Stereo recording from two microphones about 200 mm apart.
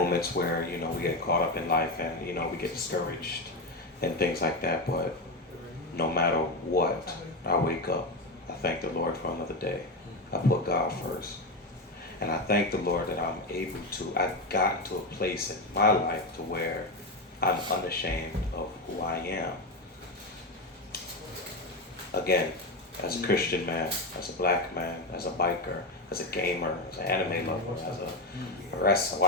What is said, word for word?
moments where, you know, we get caught up in life and, you know, we get discouraged and things like that. But no matter what, I wake up. I thank the Lord for another day. I put God first. And I thank the Lord that I'm able to, I've gotten to a place in my life to where I'm unashamed of who I am. Again, as a Christian man, as a black man, as a biker, as a gamer, as an anime lover, as a, a wrestler.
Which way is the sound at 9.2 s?
50° left (ahead or behind).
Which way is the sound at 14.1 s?
50° left (ahead or behind).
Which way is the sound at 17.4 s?
50° left (ahead or behind).